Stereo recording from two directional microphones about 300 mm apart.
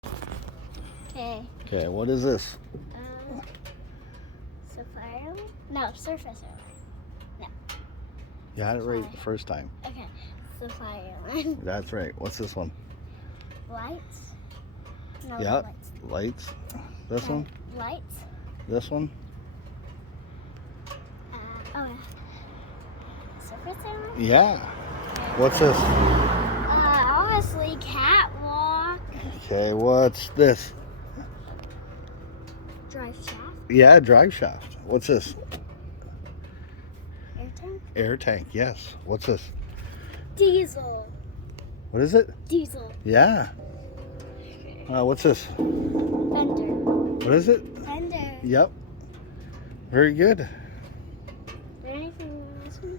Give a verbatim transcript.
Okay. Okay, what is this? Um, Sapphire? No, Surface Airline. No. You had it right the first time. Okay, Sapphire Airline. That's right. What's this one? Lights. No, yep. Lights. Lights. This okay. one? Lights. This one? Uh, oh, yeah. Surface Airline? Yeah. Okay. What's this? Uh, obviously catwalk. Okay, what's this? Drive shaft? Yeah, drive shaft. What's this? Air tank? Air tank, yes. What's this? Diesel. What is it? Diesel. Yeah. Uh, what's this? Fender. What is it? Fender. Yep. Very good. Is there anything you want to ask me?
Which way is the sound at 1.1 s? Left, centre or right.
Centre.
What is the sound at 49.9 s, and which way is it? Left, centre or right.
A man's voice, left.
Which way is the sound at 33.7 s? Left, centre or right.
Left.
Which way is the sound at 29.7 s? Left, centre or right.
Left.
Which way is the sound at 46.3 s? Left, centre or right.
Centre.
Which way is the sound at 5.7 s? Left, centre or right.
Centre.